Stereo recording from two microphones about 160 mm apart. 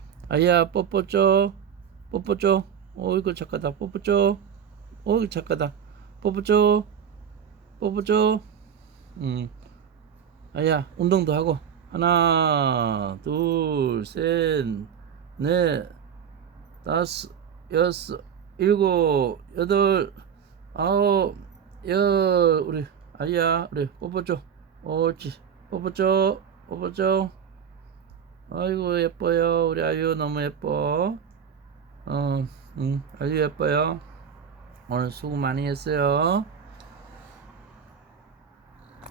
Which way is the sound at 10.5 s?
90° right.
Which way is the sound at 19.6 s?
90° right.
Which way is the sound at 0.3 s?
90° right.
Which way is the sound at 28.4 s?
90° right.